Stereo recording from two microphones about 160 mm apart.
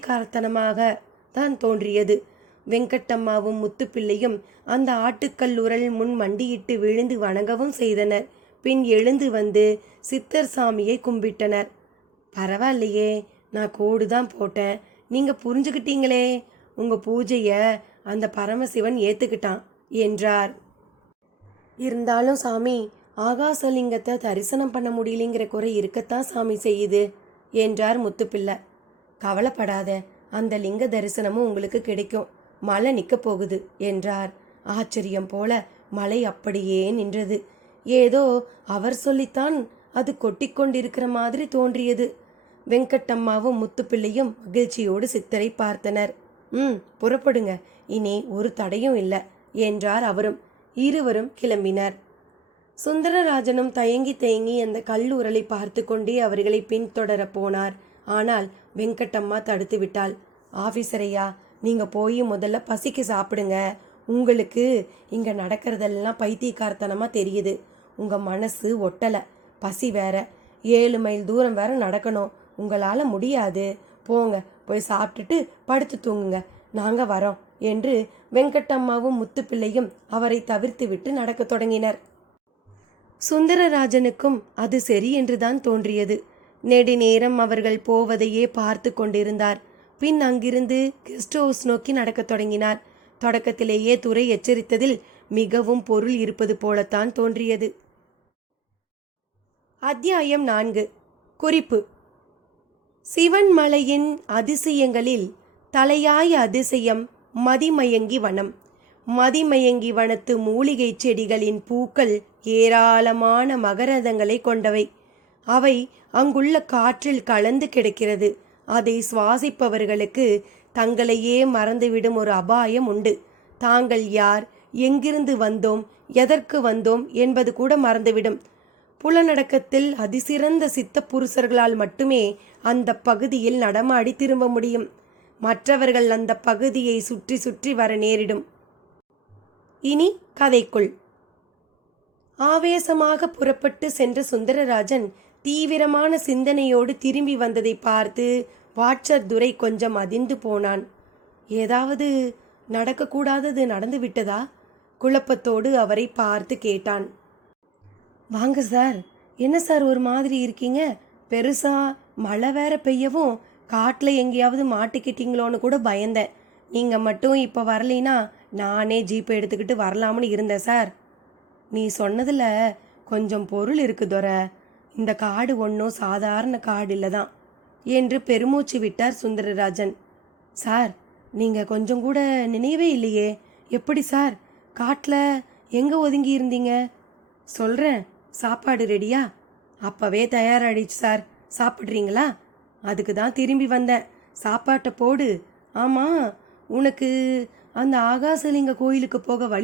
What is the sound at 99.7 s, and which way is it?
A woman's voice, 55° right (ahead or behind).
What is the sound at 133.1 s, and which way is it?
A woman's voice, 55° right (ahead or behind).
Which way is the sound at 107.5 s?
55° right (ahead or behind).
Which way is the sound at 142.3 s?
50° right (ahead or behind).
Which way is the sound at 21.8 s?
15° right (ahead or behind).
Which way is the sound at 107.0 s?
40° right (ahead or behind).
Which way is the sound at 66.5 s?
40° right (ahead or behind).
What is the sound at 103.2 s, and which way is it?
A woman's voice, 50° right (ahead or behind).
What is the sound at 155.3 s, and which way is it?
Speech, 45° right (ahead or behind).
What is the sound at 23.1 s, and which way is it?
A woman's voice, 45° right (ahead or behind).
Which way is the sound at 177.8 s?
55° right (ahead or behind).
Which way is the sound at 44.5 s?
45° right (ahead or behind).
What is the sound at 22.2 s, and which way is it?
A woman's voice, 25° right (ahead or behind).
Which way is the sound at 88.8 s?
55° right (ahead or behind).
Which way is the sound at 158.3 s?
60° right (ahead or behind).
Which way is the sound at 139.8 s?
45° right (ahead or behind).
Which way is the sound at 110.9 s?
50° right (ahead or behind).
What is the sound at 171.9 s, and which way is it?
A woman's voice, 45° right (ahead or behind).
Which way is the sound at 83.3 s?
60° right (ahead or behind).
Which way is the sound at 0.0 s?
60° right (ahead or behind).